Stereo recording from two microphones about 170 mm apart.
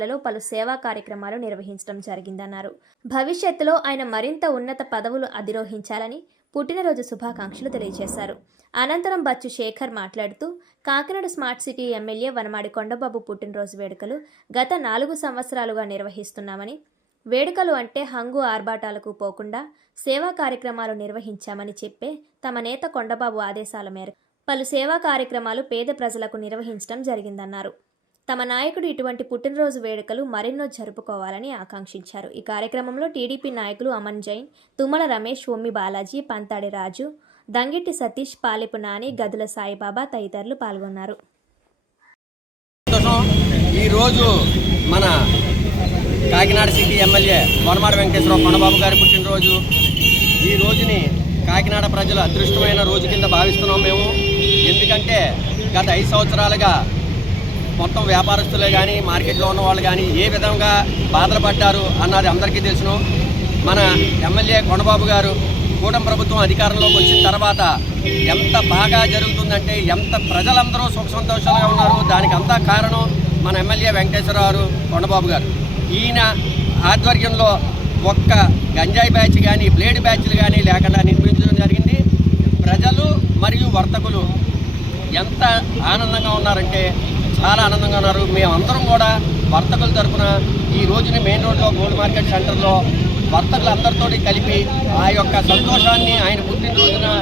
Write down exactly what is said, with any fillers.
లలో పలు సేవా కార్యక్రమాలు నిర్వహించడం జరిగిందన్నారు. భవిష్యత్తులో ఆయన మరింత ఉన్నత పదవులు అధిరోహించాలని పుట్టినరోజు శుభాకాంక్షలు తెలియజేశారు. అనంతరం బచ్చు శేఖర్ మాట్లాడుతూ Kakinada smart city MLA Vanamadi Kondababu పుట్టినరోజు వేడుకలు గత నాలుగు సంవత్సరాలుగా నిర్వహిస్తున్నామని, వేడుకలు అంటే హంగు ఆర్భాటాలకు పోకుండా సేవా కార్యక్రమాలు నిర్వహించామని చెప్పే తమ నేత కొండబాబు ఆదేశాల మేరకు పలు సేవా కార్యక్రమాలు పేద ప్రజలకు నిర్వహించడం జరిగిందన్నారు. తమ నాయకుడు ఇటువంటి పుట్టినరోజు వేడుకలు మరెన్నో జరుపుకోవాలని ఆకాంక్షించారు. ఈ కార్యక్రమంలో టీడీపీ నాయకులు అమన్ జైన్, తుమ్మల రమేష్, ఒమ్మి బాలాజీ, పంతాడి రాజు, దంగిట్టి సతీష్, పాలెపు నాని, గదుల సాయిబాబా తదితరులు పాల్గొన్నారు. ఈరోజు మన కాకినాడ సిటీ ఎమ్మెల్యే వనమాడి వెంకటేశ్వరరావు కొండబాబు గారి పుట్టినరోజు. ఈ రోజుని కాకినాడ ప్రజల అదృష్టమైన రోజు కింద భావిస్తున్నాం మేము. ఎందుకంటే గత ఐదు సంవత్సరాలుగా మొత్తం వ్యాపారస్తులే కానీ, మార్కెట్లో ఉన్న వాళ్ళు కానీ ఏ విధంగా బాధలు పడ్డారు అన్నది అందరికీ తెలుసును. మన ఎమ్మెల్యే కొండబాబు గారు కూటమి ప్రభుత్వం అధికారంలోకి వచ్చిన తర్వాత ఎంత బాగా జరుగుతుందంటే, ఎంత ప్రజలందరూ సుఖ సంతోషాలుగా ఉన్నారు. దానికి అంతా కారణం మన ఎమ్మెల్యే వెంకటేశ్వరరావు కొండబాబు గారు. ఈయన ఆధ్వర్యంలో ఒక్క గంజాయి బ్యాచ్ కానీ, బ్లేడ్ బ్యాచ్లు కానీ లేకుండా నిర్మించడం జరిగింది. ప్రజలు మరియు వర్తకులు ఎంత ఆనందంగా ఉన్నారంటే చాలా ఆనందంగా ఉన్నారు. మేమందరం కూడా వర్తకుల తరఫున ఈ రోజున మెయిన్ రోడ్లో గోల్డ్ మార్కెట్ సెంటర్లో వర్తకులందరితో కలిపి ఆ యొక్క సంతోషాన్ని ఆయన పుట్టినరోజున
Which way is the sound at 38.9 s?
35° right (ahead or behind).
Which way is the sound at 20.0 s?
25° right (ahead or behind).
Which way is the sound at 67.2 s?
Centre (ahead or behind).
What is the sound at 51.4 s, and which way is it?
Speech, 5° right (ahead or behind).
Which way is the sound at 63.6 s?
5° left (ahead or behind).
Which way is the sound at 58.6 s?
Centre (ahead or behind).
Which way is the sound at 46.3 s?
Centre (ahead or behind).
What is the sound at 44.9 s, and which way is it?
Speech, 5° left (ahead or behind).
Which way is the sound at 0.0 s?
20° right (ahead or behind).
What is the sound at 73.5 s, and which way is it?
Speech, 5° left (ahead or behind).